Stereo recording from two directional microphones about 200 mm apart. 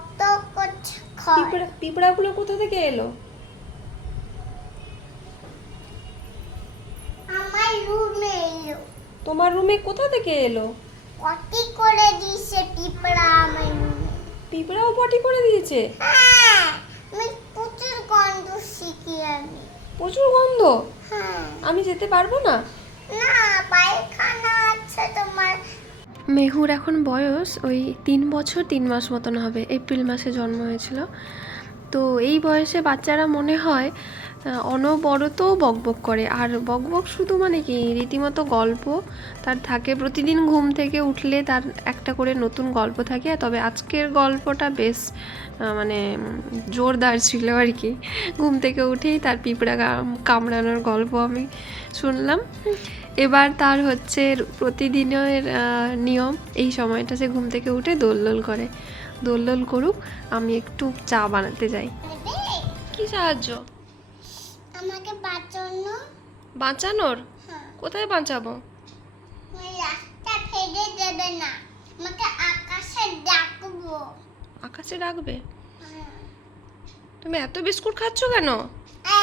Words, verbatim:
তো পিঁপড়া পিঁপড়াগুলো কোথা থেকে এলো? আমার রুমে এলো। তোমার রুমে কোথা থেকে এলো? পটি করে দিয়েছে পিঁপড়া আমার রুমে। পিঁপড়াও পটি করে দিয়েছে? হ্যাঁ, আমি প্রচুর গন্ধ শিখি আমি। প্রচুর গন্ধ? হ্যাঁ। আমি যেতে পারবো না? না, পায়খানা আছে তোমার। মেহুর এখন বয়স ওই তিন বছর তিন মাস মতন হবে, এপ্রিল মাসে জন্ম হয়েছিল। তো এই বয়সে বাচ্চারা মনে হয় অনবরত বকবক করে। আর বকবক শুধু মানে কি রীতিমতো গল্প তার থাকে, প্রতিদিন ঘুম থেকে উঠলে তার একটা করে নতুন গল্প থাকে। তবে আজকের গল্পটা বেশ মানে জোরদার ছিল আর কি। ঘুম থেকে উঠেই তার পিঁপড়া কামড়ানোর গল্প আমি শুনলাম। এবার তার হচ্ছে প্রতিদিনের নিয়ম এই সময়টা সে ঘুম থেকে উঠে দোলদোল করে। দোলদোল করুক, আমি একটু চা বানাতে যাই। কি সাহায্য? আমাকে বাঁচানো। বাঁচানোর? কোথায় বাঁচাবো? রাস্তা ফেলে দেবে না, আমাকে আকাশে ডাকবো। আকাশে ডাকবে? তুমি এত বিস্কুট খাচ্ছ কেন?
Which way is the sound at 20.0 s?
25° left (ahead or behind).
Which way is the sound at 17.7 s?
15° left (ahead or behind).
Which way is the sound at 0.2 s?
15° left (ahead or behind).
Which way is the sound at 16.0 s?
10° left (ahead or behind).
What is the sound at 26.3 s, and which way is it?
Speech, 10° right (ahead or behind).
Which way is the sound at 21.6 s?
25° left (ahead or behind).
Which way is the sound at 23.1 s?
10° left (ahead or behind).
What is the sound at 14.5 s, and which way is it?
A woman's voice, 30° left (ahead or behind).